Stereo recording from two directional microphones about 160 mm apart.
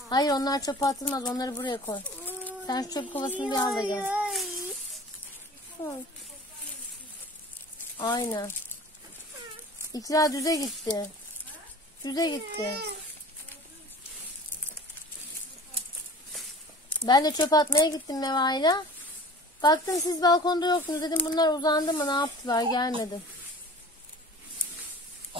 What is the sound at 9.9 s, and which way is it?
Speech, 25° left (ahead or behind).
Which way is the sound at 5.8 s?
35° left (ahead or behind).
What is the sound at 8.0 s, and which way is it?
Speech, 25° left (ahead or behind).